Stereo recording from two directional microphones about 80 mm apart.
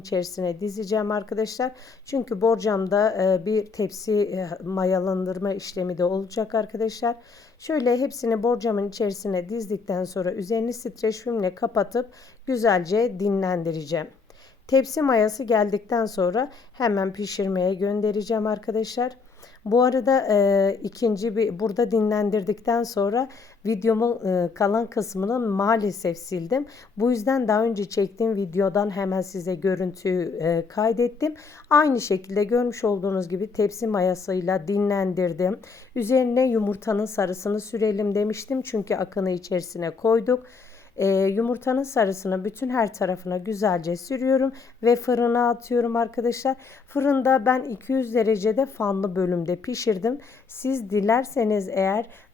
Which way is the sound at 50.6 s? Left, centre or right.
Left.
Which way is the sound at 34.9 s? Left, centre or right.
Left.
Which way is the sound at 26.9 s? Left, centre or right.
Left.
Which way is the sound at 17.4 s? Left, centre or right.
Left.